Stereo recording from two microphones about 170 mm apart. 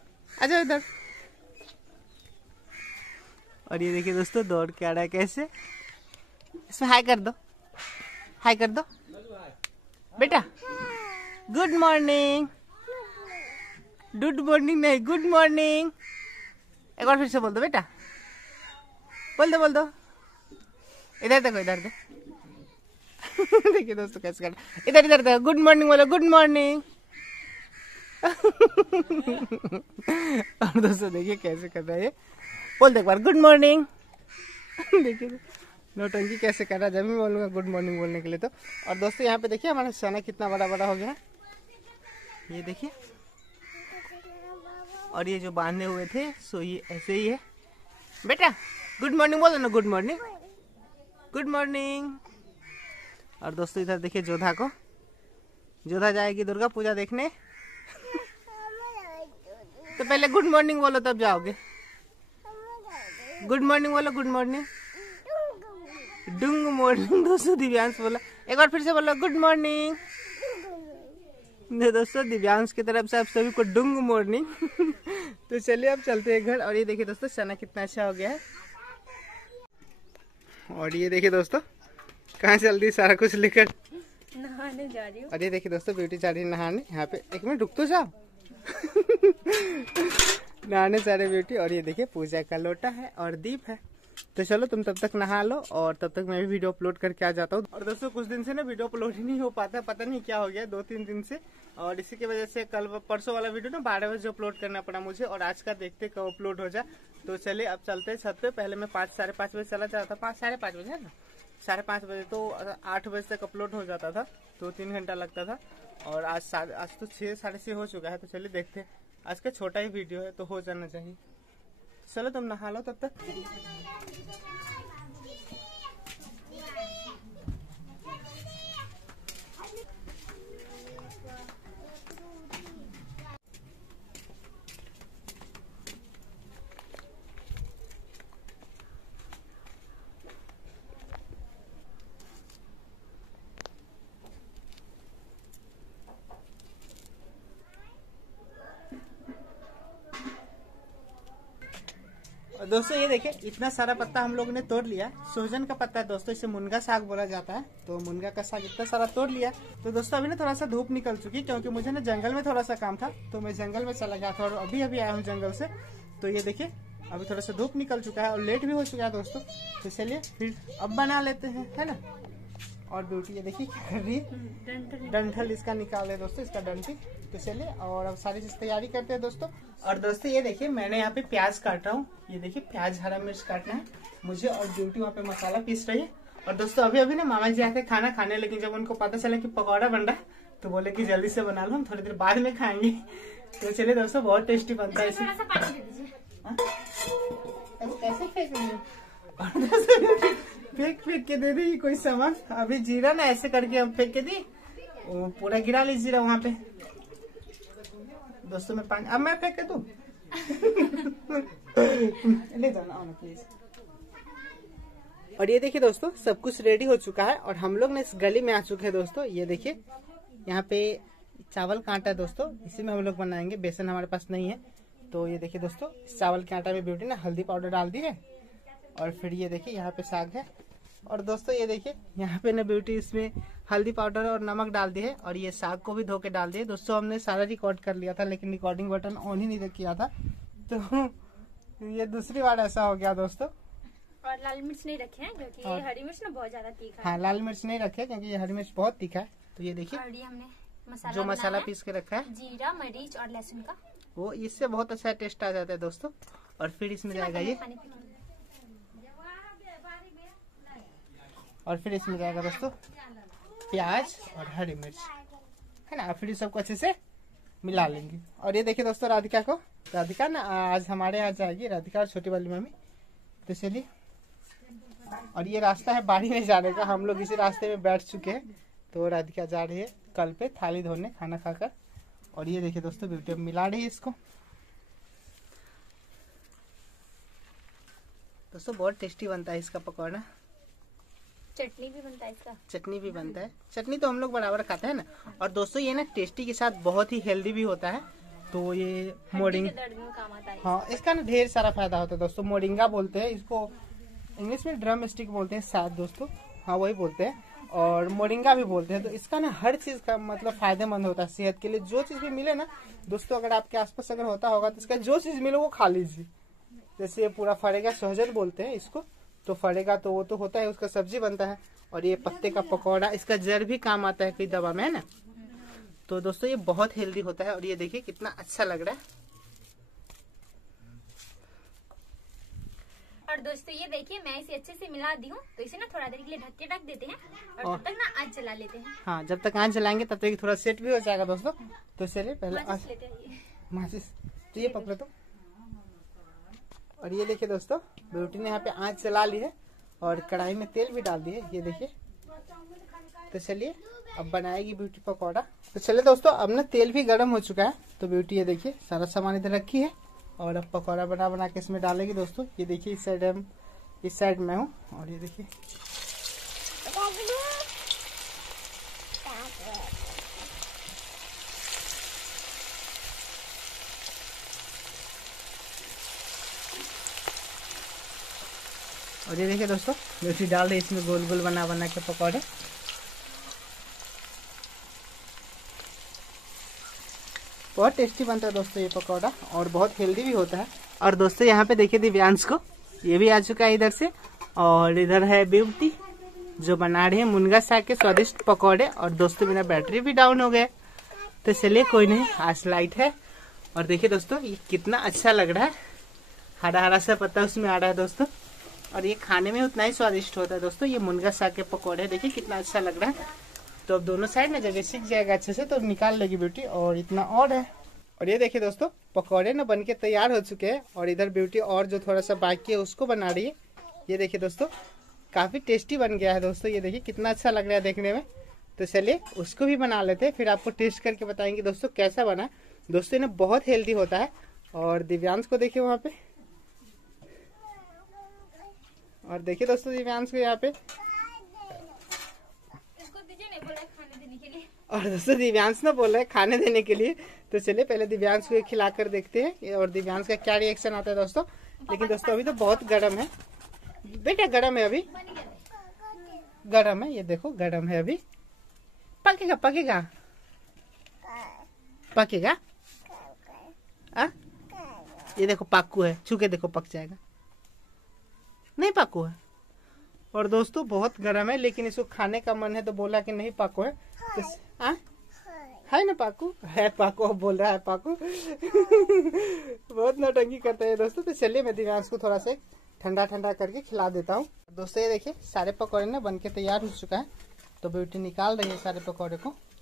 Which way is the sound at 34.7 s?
Centre (ahead or behind).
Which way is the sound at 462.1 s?
Centre (ahead or behind).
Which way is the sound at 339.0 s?
5° right (ahead or behind).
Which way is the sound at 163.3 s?
10° right (ahead or behind).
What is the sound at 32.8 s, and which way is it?
A man's voice, 20° right (ahead or behind).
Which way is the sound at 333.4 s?
10° right (ahead or behind).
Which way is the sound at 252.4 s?
20° right (ahead or behind).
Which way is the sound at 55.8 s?
5° left (ahead or behind).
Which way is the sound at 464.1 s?
Centre (ahead or behind).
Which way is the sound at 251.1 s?
5° right (ahead or behind).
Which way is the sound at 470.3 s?
5° right (ahead or behind).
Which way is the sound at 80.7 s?
Centre (ahead or behind).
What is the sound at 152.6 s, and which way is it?
Speech, 10° right (ahead or behind).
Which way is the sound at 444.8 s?
Centre (ahead or behind).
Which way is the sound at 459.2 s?
10° right (ahead or behind).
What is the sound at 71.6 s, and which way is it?
Speech, 5° left (ahead or behind).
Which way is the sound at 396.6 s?
10° right (ahead or behind).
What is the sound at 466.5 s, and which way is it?
Speech, centre (ahead or behind).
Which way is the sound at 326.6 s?
5° right (ahead or behind).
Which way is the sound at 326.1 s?
10° right (ahead or behind).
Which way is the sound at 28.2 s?
Centre (ahead or behind).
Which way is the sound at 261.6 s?
5° right (ahead or behind).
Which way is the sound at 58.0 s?
40° right (ahead or behind).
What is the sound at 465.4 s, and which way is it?
A woman's voice, centre (ahead or behind).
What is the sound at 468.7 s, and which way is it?
Speech, centre (ahead or behind).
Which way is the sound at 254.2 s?
5° right (ahead or behind).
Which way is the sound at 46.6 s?
5° right (ahead or behind).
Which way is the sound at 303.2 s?
10° right (ahead or behind).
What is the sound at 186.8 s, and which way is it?
A woman's voice, 5° right (ahead or behind).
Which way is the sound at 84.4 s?
10° right (ahead or behind).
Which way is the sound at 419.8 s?
Centre (ahead or behind).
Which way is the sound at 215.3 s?
10° right (ahead or behind).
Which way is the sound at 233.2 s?
5° right (ahead or behind).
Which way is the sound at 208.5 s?
15° right (ahead or behind).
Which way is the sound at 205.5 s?
10° right (ahead or behind).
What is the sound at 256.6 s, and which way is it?
Speech, centre (ahead or behind).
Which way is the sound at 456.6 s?
10° right (ahead or behind).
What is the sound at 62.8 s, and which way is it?
Crow, 15° right (ahead or behind).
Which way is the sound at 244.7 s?
10° right (ahead or behind).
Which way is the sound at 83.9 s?
10° right (ahead or behind).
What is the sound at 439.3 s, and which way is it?
Speech, 5° right (ahead or behind).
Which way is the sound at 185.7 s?
5° right (ahead or behind).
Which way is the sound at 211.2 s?
20° right (ahead or behind).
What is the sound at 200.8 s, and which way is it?
A woman's voice, 10° right (ahead or behind).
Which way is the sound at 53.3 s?
Centre (ahead or behind).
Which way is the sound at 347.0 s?
10° right (ahead or behind).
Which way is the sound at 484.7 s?
5° right (ahead or behind).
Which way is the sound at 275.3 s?
5° right (ahead or behind).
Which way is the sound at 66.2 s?
Centre (ahead or behind).